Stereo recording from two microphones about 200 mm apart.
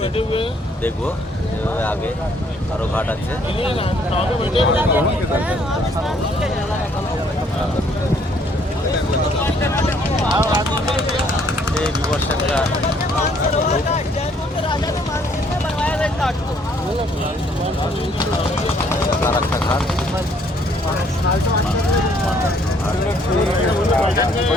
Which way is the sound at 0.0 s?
30° left (ahead or behind).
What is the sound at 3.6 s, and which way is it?
Speech, 30° left (ahead or behind).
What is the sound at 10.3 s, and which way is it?
Speech, 20° right (ahead or behind).